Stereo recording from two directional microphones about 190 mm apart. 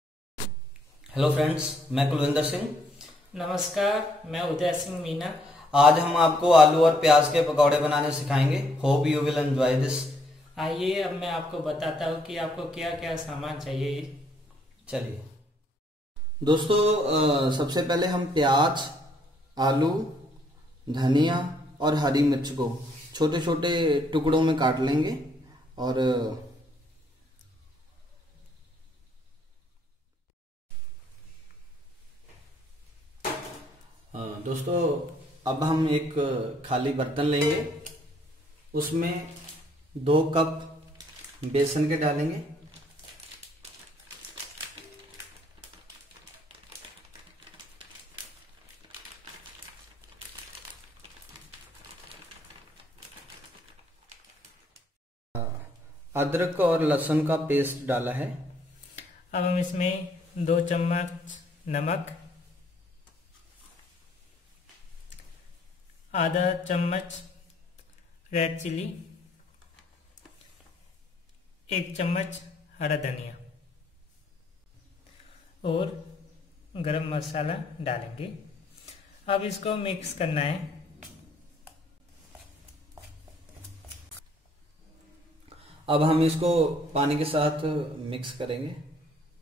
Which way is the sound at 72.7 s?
35° left (ahead or behind).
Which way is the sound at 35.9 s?
35° right (ahead or behind).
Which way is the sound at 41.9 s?
40° right (ahead or behind).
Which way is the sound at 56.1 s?
10° right (ahead or behind).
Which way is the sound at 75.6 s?
30° left (ahead or behind).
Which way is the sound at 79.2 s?
30° left (ahead or behind).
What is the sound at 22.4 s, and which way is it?
A man's voice, 20° right (ahead or behind).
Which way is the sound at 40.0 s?
25° right (ahead or behind).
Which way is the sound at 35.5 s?
25° right (ahead or behind).